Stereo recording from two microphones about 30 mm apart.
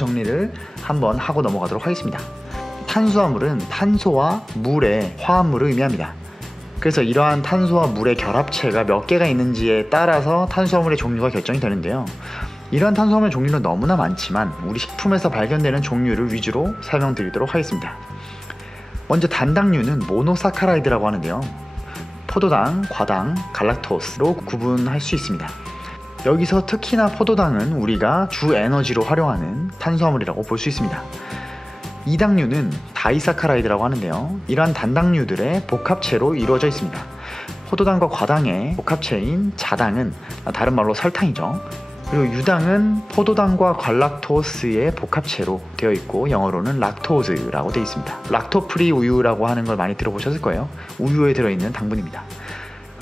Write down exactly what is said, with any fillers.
정리를 한번 하고 넘어가도록 하겠습니다. 탄수화물은 탄소와 물의 화합물을 의미합니다. 그래서 이러한 탄소와 물의 결합체가 몇 개가 있는지에 따라서 탄수화물의 종류가 결정이 되는데요. 이러한 탄수화물 종류는 너무나 많지만 우리 식품에서 발견되는 종류를 위주로 설명드리도록 하겠습니다. 먼저 단당류는 모노사카라이드라고 하는데요. 포도당, 과당, 갈락토스로 구분할 수 있습니다. 여기서 특히나 포도당은 우리가 주 에너지로 활용하는 탄수화물이라고 볼 수 있습니다. 이당류는 다이사카라이드라고 하는데요. 이러한 단당류들의 복합체로 이루어져 있습니다. 포도당과 과당의 복합체인 자당은 다른 말로 설탕이죠. 그리고 유당은 포도당과 갈락토스의 복합체로 되어 있고 영어로는 락토즈라고 되어 있습니다. 락토프리 우유라고 하는 걸 많이 들어보셨을 거예요. 우유에 들어있는 당분입니다.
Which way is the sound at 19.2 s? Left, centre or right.
Centre.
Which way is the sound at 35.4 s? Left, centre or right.
Centre.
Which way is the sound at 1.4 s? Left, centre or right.
Centre.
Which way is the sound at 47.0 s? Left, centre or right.
Left.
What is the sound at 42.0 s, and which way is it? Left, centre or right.
Speech, centre.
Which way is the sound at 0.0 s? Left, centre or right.
Centre.